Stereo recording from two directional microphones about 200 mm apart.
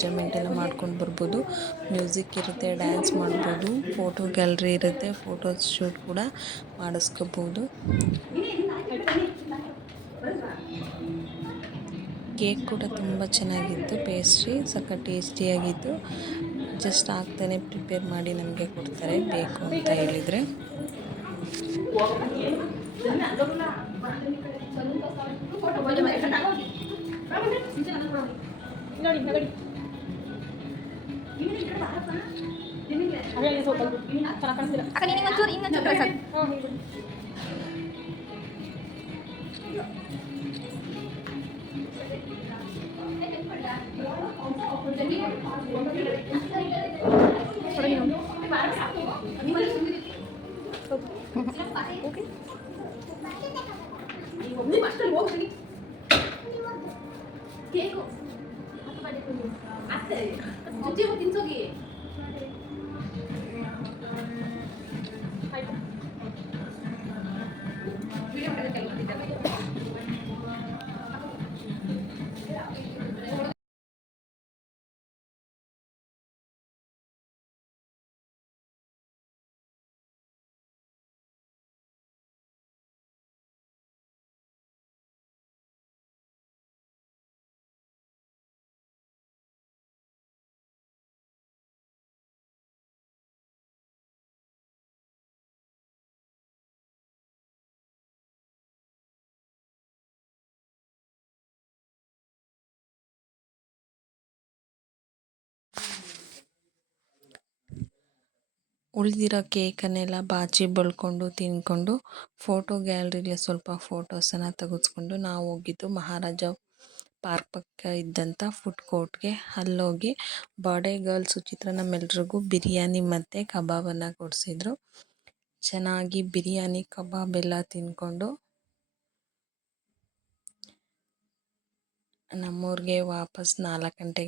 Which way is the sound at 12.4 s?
25° right (ahead or behind).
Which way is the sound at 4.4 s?
35° right (ahead or behind).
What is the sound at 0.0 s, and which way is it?
A woman's voice, 15° right (ahead or behind).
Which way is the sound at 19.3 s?
25° right (ahead or behind).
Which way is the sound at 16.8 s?
25° right (ahead or behind).